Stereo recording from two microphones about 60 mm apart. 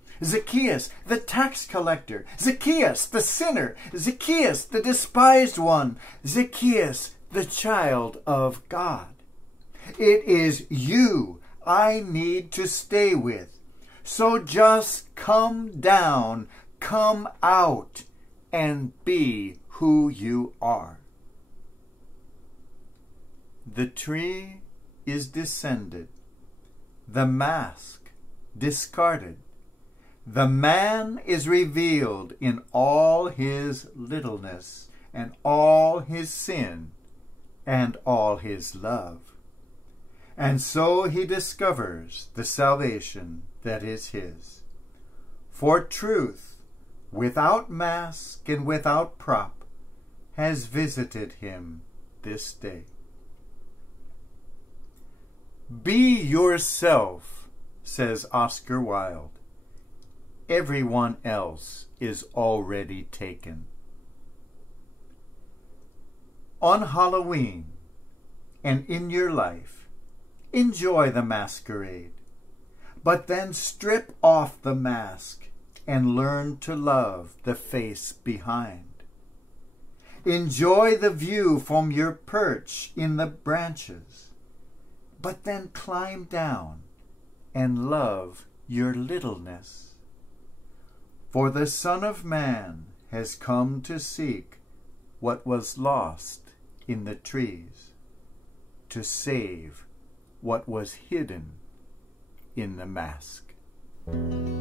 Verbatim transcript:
Zacchaeus, the tax collector, Zacchaeus, the sinner, Zacchaeus, the despised one, Zacchaeus, the child of God. It is you I need to stay with. So just come down, come out, and be who you are. The tree is descended, the mask discarded. The man is revealed in all his littleness and all his sin and all his love. And so he discovers the salvation that is his. For truth, without mask and without prop, has visited him this day. Be yourself, says Oscar Wilde. Everyone else is already taken. On Halloween and in your life, enjoy the masquerade, but then strip off the mask and learn to love the face behind. Enjoy the view from your perch in the branches, but then climb down and love your littleness. For the Son of Man has come to seek what was lost in the trees, to save what was hidden in the mask.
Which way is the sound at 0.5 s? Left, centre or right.
Left.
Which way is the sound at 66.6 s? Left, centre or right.
Left.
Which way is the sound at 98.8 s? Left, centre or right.
Left.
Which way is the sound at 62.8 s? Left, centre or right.
Left.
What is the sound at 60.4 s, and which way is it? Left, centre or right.
Speech, left.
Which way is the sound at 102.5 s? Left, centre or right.
Left.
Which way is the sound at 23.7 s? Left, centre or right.
Left.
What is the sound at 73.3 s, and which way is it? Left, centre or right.
Speech, left.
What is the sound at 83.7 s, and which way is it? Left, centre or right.
Speech, left.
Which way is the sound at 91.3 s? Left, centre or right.
Left.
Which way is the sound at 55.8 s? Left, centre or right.
Left.